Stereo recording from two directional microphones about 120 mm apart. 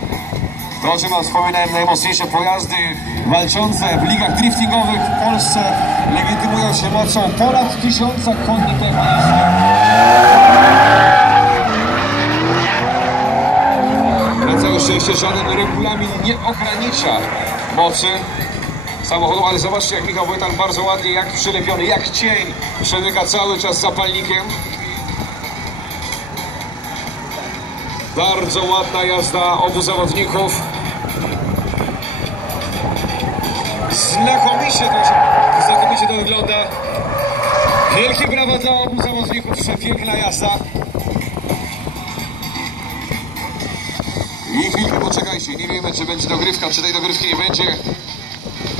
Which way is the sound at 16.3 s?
50° left (ahead or behind).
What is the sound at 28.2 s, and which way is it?
A man's voice, 65° left (ahead or behind).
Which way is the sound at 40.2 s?
90° left.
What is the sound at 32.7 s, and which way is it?
Music, 80° left.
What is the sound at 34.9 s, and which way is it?
Speech, 10° left (ahead or behind).